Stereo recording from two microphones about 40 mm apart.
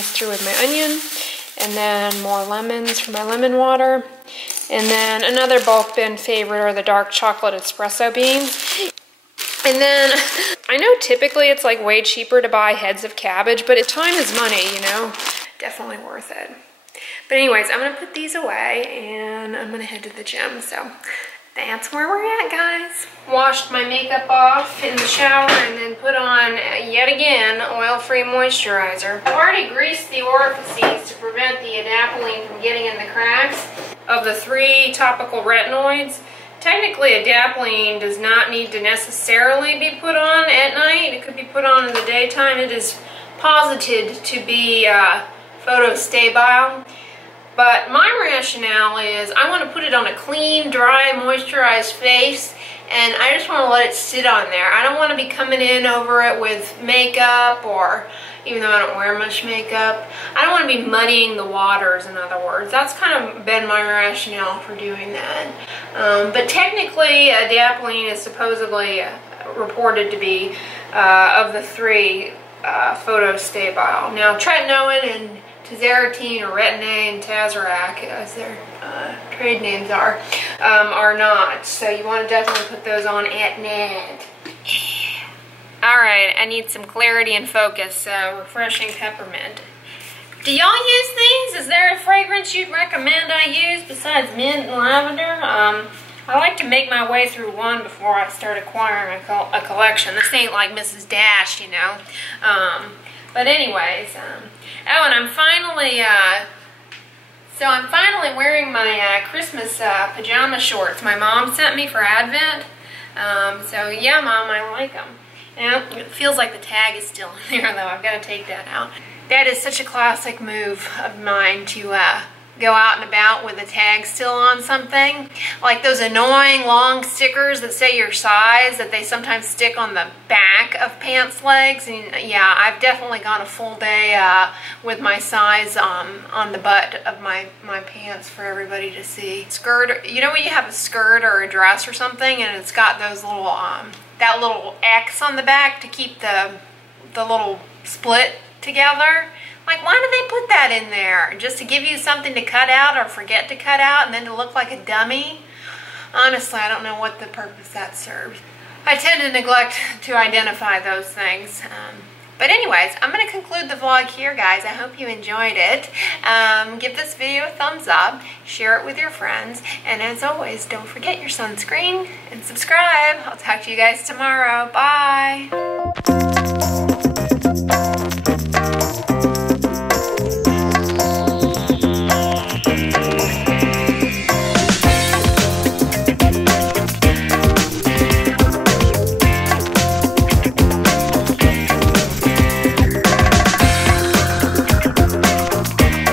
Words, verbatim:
through with my onion, and then more lemons for my lemon water. And then another bulk bin favorite are the dark chocolate espresso beans. And then I know typically it's like way cheaper to buy heads of cabbage, but time is money, you know? Definitely worth it. But anyways, I'm gonna put these away and I'm gonna head to the gym. So that's where we're at, guys. Washed my makeup off in the shower and then put on, yet again, oil-free moisturizer. I've already greased the orifices to prevent the adapalene from getting in the cracks. Of the three topical retinoids, technically adapalene does not need to necessarily be put on at night. It could be put on in the daytime. It is posited to be uh, photostabile. But my rationale is I want to put it on a clean, dry, moisturized face, and I just want to let it sit on there. I don't want to be coming in over it with makeup, or even though I don't wear much makeup, I don't want to be muddying the waters, in other words. That's kind of been my rationale for doing that. Um, but technically, adapalene is supposedly reported to be, uh, of the three, uh, photostabile. Now, tretinoin and Tazarotene, or Retin-A and Tazorac, as their uh, trade names are, um, are not. So you want to definitely put those on at night. Alright, I need some clarity and focus, so refreshing peppermint. Do y'all use these? Is there a fragrance you'd recommend I use besides mint and lavender? Um, I like to make my way through one before I start acquiring a, co a collection. This ain't like Missus Dash, you know. Um, but anyways, um, oh, and I'm finally, uh, so I'm finally wearing my uh, Christmas uh, pajama shorts my mom sent me for Advent. Um, so yeah, Mom, I like them. Now, it feels like the tag is still in there, though. I've got to take that out. That is such a classic move of mine, to uh, go out and about with the tag still on something. Like those annoying long stickers that say your size that they sometimes stick on the back of pants legs. And yeah, I've definitely gone a full day uh, with my size um, on the butt of my, my pants for everybody to see. Skirt, you know when you have a skirt or a dress or something and it's got those little, um, that little X on the back to keep the, the little split together? Like, why do they put that in there? Just to give you something to cut out or forget to cut out and then to look like a dummy? Honestly, I don't know what the purpose that serves. I tend to neglect to identify those things. Um, but anyways, I'm going to conclude the vlog here, guys. I hope you enjoyed it. Um, give this video a thumbs up, share it with your friends, and as always, don't forget your sunscreen and subscribe. I'll talk to you guys tomorrow. Bye!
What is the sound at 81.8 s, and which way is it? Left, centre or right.
Speech, centre.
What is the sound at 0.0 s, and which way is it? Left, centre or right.
Frying, centre.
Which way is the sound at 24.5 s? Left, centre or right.
Centre.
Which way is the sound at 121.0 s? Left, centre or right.
Centre.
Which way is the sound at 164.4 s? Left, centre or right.
Centre.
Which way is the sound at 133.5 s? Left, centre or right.
Centre.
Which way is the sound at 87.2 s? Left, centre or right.
Centre.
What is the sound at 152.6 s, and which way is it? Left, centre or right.
A woman's voice, centre.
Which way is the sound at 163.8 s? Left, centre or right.
Right.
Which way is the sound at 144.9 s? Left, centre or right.
Centre.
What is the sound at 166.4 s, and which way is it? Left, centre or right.
A woman's voice, centre.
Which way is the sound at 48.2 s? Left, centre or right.
Centre.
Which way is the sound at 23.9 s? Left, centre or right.
Centre.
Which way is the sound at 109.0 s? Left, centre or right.
Centre.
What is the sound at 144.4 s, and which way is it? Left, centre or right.
A woman's voice, centre.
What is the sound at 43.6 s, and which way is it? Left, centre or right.
A woman's voice, centre.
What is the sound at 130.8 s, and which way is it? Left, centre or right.
A woman's voice, centre.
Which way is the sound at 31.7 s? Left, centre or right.
Left.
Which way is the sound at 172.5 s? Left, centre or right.
Centre.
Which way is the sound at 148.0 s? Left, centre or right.
Centre.